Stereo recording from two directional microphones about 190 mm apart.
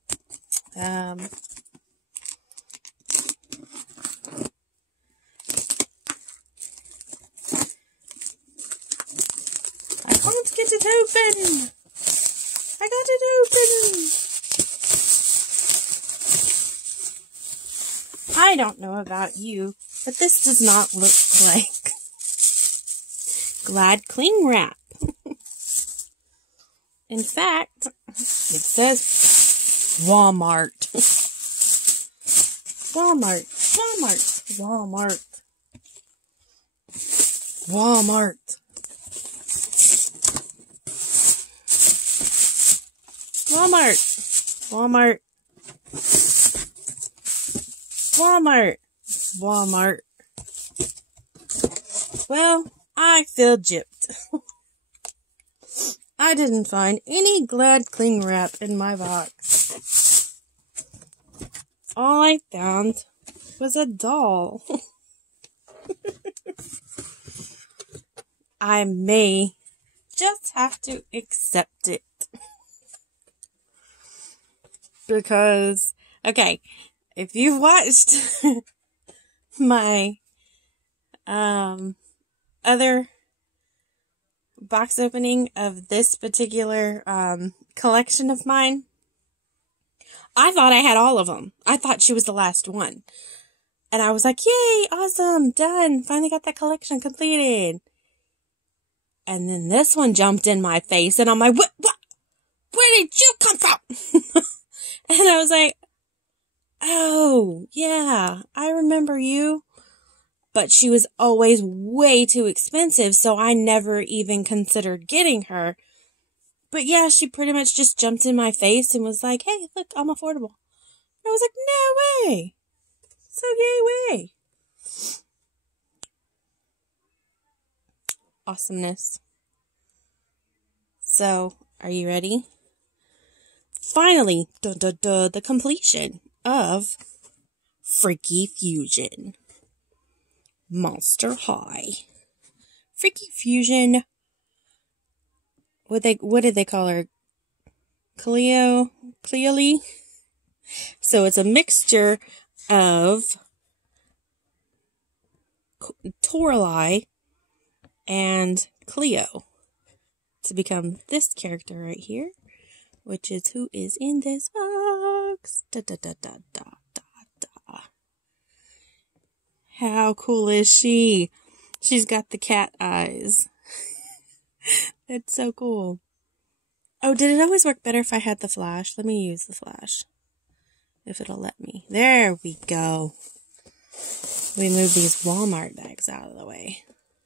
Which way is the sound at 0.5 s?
35° right (ahead or behind).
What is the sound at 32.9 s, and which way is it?
Speech, 40° right (ahead or behind).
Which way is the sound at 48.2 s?
35° right (ahead or behind).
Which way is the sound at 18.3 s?
25° right (ahead or behind).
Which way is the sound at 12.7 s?
40° right (ahead or behind).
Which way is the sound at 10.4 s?
40° right (ahead or behind).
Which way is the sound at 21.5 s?
40° right (ahead or behind).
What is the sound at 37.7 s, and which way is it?
Speech, 35° right (ahead or behind).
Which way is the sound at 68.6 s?
40° right (ahead or behind).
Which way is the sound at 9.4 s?
20° right (ahead or behind).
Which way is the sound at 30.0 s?
40° right (ahead or behind).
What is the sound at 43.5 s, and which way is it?
Speech, 40° right (ahead or behind).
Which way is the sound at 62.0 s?
35° right (ahead or behind).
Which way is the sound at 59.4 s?
30° right (ahead or behind).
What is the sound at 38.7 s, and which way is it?
Patter, centre (ahead or behind).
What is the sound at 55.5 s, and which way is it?
Speech, 30° right (ahead or behind).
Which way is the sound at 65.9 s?
25° right (ahead or behind).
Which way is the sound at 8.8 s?
20° right (ahead or behind).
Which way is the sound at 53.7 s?
35° right (ahead or behind).